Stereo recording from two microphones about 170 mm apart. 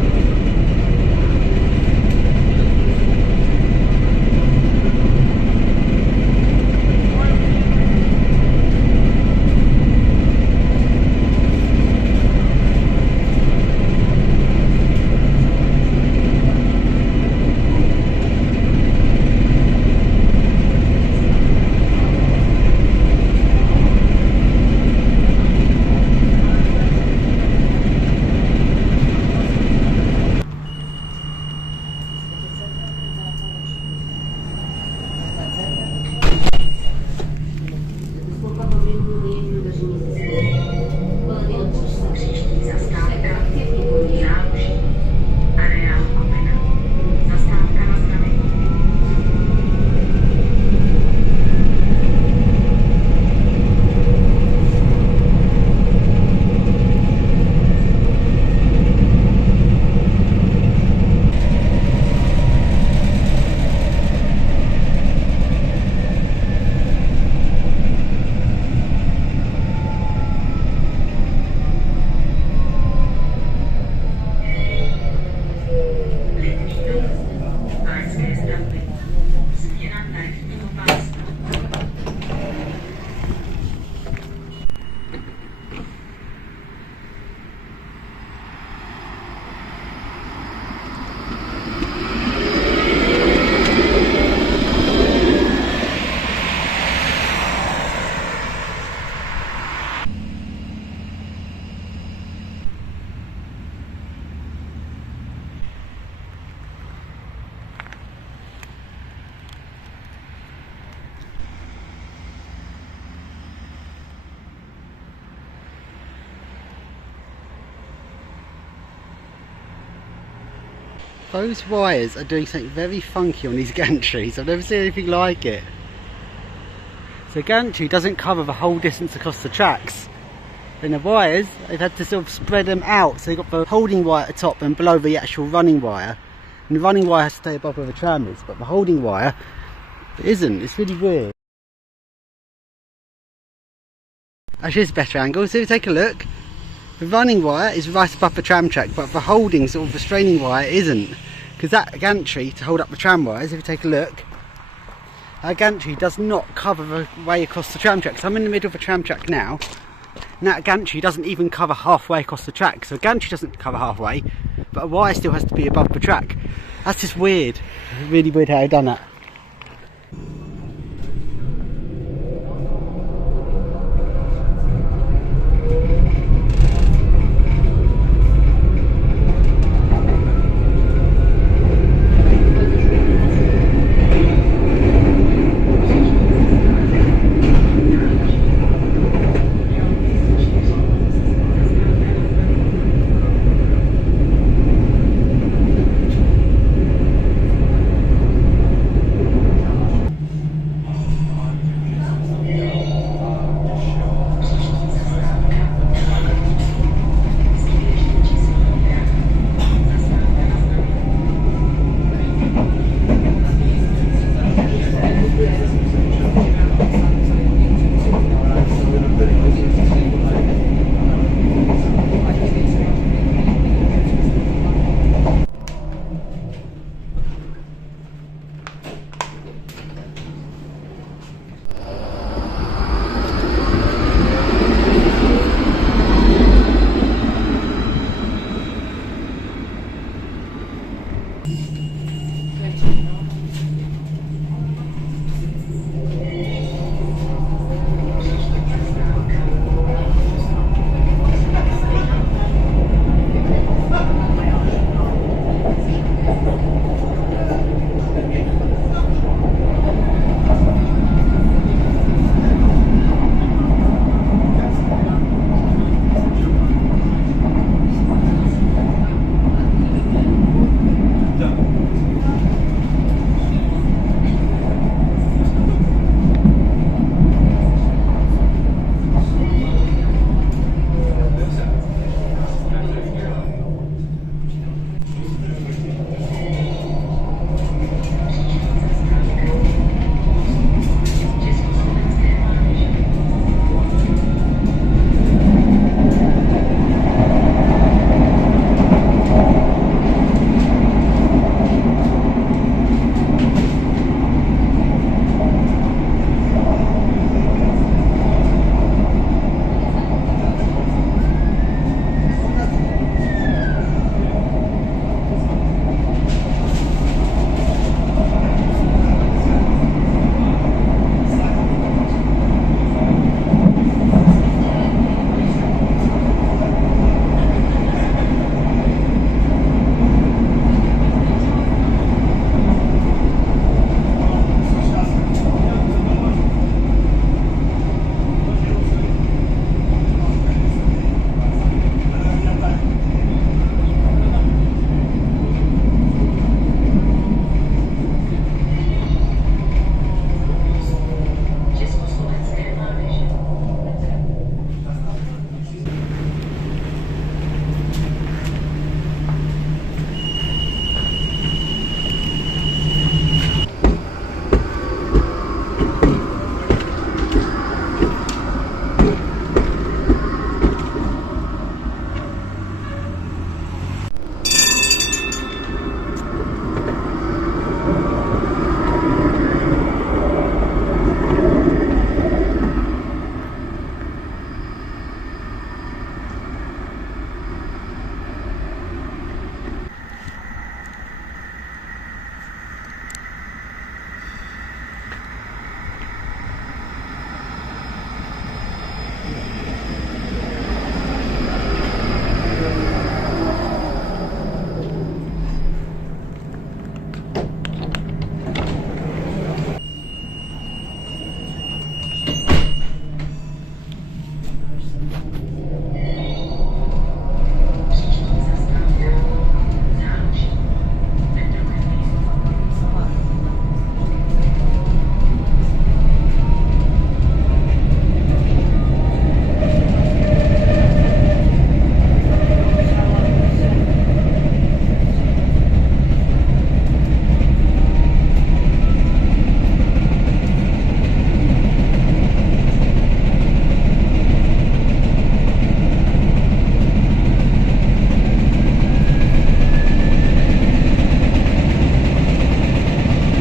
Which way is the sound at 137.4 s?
25° left (ahead or behind).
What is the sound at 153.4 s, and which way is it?
Speech, 20° left (ahead or behind).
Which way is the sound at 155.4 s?
20° left (ahead or behind).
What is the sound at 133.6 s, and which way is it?
Speech, centre (ahead or behind).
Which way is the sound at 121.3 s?
5° left (ahead or behind).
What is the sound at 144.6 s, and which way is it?
Speech, 5° left (ahead or behind).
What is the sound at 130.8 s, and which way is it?
Speech, 10° left (ahead or behind).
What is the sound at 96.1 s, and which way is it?
Vehicle, 55° left (ahead or behind).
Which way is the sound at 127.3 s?
10° left (ahead or behind).